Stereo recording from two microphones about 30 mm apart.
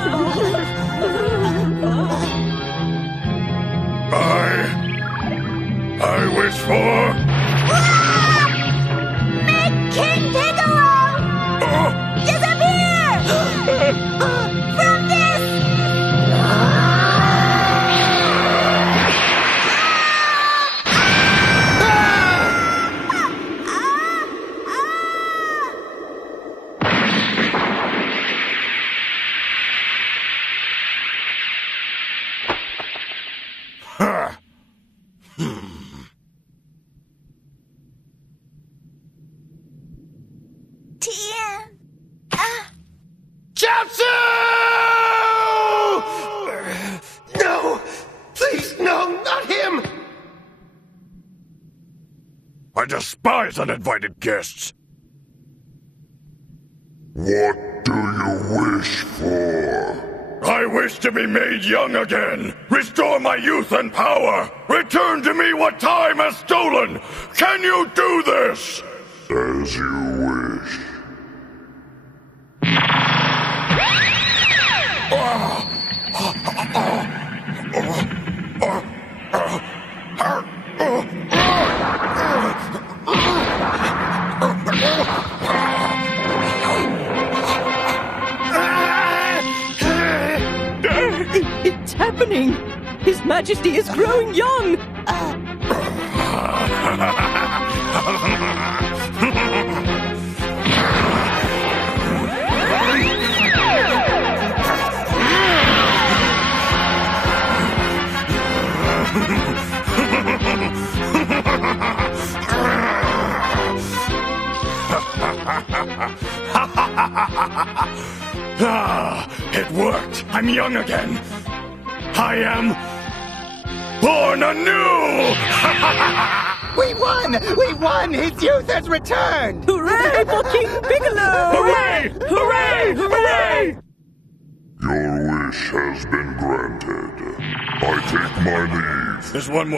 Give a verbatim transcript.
I... I wish for... Make King Piccolo oh. disappear from this! Ha! Hmm. Tien! Ah! Chiaotzu! No! Please, no, not him! I despise uninvited guests. What do you wish for? I wish to be made young again, restore my youth and power, return to me what time has stolen! Can you do this? As you wish. It's happening! His Majesty is growing young! Ah, it worked! I'm young again! I am born anew! We won! We won! His youth has returned! Hooray for King Piccolo! Hooray! Hooray! Hooray! Your wish has been granted. I take my leave. There's one more.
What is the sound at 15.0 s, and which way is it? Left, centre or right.
Music, centre.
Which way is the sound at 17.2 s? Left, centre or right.
Left.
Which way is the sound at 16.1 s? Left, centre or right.
Left.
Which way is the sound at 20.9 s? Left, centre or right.
Left.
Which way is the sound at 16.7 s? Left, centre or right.
Left.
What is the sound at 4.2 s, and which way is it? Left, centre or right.
Music, centre.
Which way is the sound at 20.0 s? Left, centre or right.
Left.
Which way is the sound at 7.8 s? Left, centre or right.
Left.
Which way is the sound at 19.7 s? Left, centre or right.
Left.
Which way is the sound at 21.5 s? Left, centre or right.
Centre.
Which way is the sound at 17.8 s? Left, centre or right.
Left.